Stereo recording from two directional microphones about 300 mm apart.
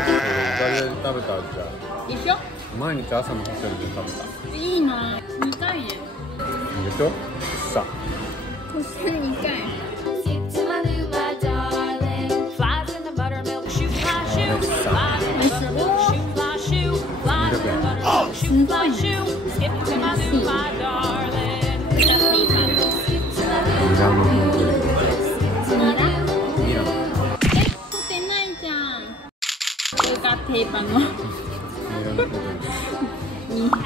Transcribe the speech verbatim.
イタリアで食べたじゃん。でしょ？毎日朝のホテルで食べた。いいな。にかいね。でしょ？さあ。年にかい。すごいね。定番のに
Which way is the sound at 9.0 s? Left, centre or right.
Left.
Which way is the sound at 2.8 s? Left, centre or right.
Centre.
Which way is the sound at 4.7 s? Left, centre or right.
Centre.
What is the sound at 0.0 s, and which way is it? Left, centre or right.
Sheep, centre.